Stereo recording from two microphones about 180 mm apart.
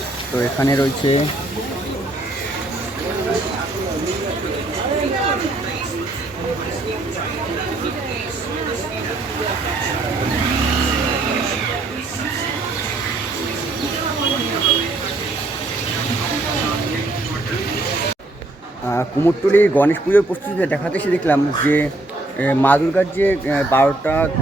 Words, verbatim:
তো এখানে রয়েছে কুমোরটুলি গণেশ পুজোর প্রস্তুতি দেখাতে এসে দেখলাম যে মা দুর্গার যে বারোটা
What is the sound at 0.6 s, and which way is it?
Speech, 15° left (ahead or behind).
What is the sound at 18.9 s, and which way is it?
Speech, 15° left (ahead or behind).